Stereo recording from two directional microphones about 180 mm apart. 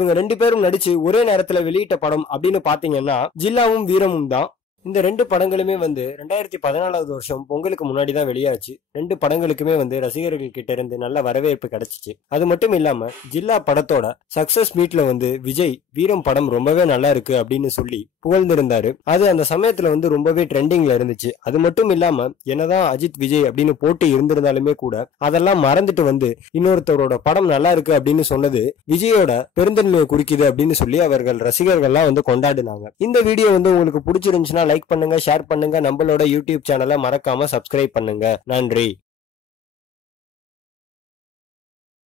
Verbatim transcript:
இவங்க ரெண்டு பேரும் நடிச்சு ஒரே நேரத்துல வெளியிட்ட படம் அப்படின்னு பாத்தீங்கன்னா ஜில்லாவும் வீரமும் தான். இந்த ரெண்டு படங்களுமே வந்து ரெண்டாயிரத்தி பதினாலாவது வருஷம் பொங்கலுக்கு முன்னாடி தான் வெளியாச்சு. ரெண்டு படங்களுக்குமே வந்து ரசிகர்கள் கிட்ட இருந்து நல்ல வரவேற்பு கிடைச்சிச்சு. அது மட்டும் இல்லாம ஜில்லா படத்தோட சக்சஸ் மீட்ல வந்து விஜய் வீரம் படம் ரொம்பவே நல்லா இருக்கு அப்படின்னு சொல்லி புகழ்ந்திருந்தாரு. அது அந்த சமயத்துல வந்து ரொம்பவே ட்ரெண்டிங்ல இருந்துச்சு. அது மட்டும் இல்லாம என்னதான் அஜித் விஜய் அப்படின்னு போட்டி இருந்திருந்தாலுமே கூட அதெல்லாம் மறந்துட்டு வந்து இன்னொருத்தரோட படம் நல்லா இருக்கு அப்படின்னு சொன்னது விஜயோட பெருந்தன்மையை குறிக்குது அப்படின்னு சொல்லி அவர்கள் ரசிகர்கள்லாம் வந்து கொண்டாடினாங்க. இந்த வீடியோ வந்து உங்களுக்கு பிடிச்சிருந்துச்சுன்னா லைக் பண்ணுங்க, ஷேர் பண்ணுங்க, நம்மளோட யூடியூப் சேனலை மறக்காம சப்ஸ்கிரைப் பண்ணுங்க. நன்றி.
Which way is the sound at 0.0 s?
30° left (ahead or behind).